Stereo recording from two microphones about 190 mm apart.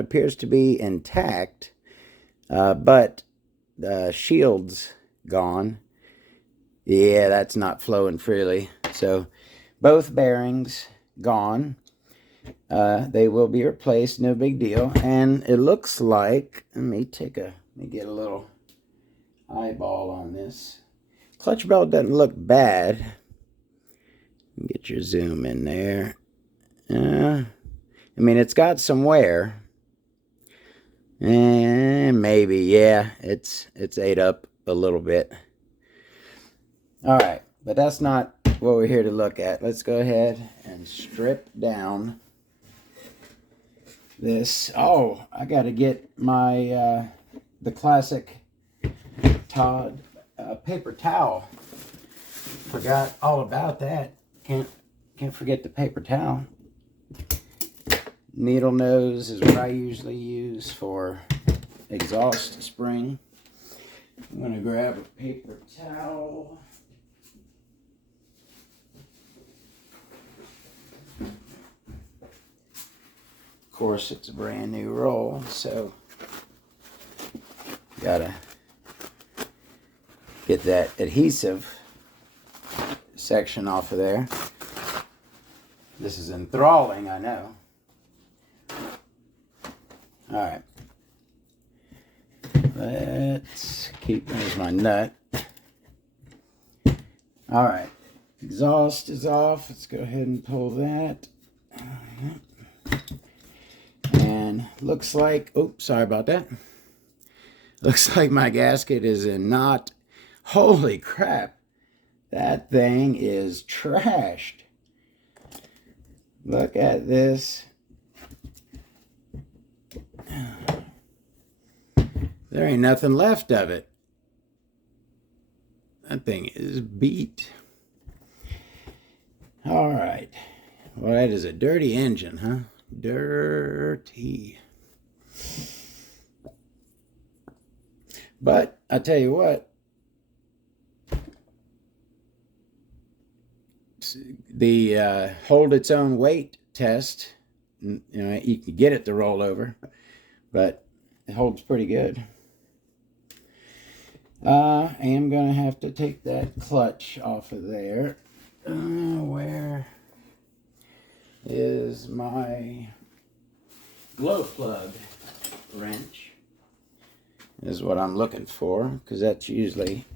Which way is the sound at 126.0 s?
65° right (ahead or behind).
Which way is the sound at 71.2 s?
55° left (ahead or behind).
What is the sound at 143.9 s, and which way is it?
Speech, 55° right (ahead or behind).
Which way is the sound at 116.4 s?
40° right (ahead or behind).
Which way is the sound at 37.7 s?
5° right (ahead or behind).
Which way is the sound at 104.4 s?
40° right (ahead or behind).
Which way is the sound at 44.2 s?
45° right (ahead or behind).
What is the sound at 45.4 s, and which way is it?
Speech, 30° right (ahead or behind).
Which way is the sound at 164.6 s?
35° left (ahead or behind).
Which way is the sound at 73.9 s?
35° left (ahead or behind).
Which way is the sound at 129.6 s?
40° right (ahead or behind).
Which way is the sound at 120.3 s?
40° right (ahead or behind).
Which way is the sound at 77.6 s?
5° right (ahead or behind).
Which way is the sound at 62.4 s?
30° right (ahead or behind).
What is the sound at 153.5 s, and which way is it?
Speech, 45° right (ahead or behind).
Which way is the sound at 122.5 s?
60° right (ahead or behind).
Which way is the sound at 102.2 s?
40° right (ahead or behind).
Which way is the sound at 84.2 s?
5° right (ahead or behind).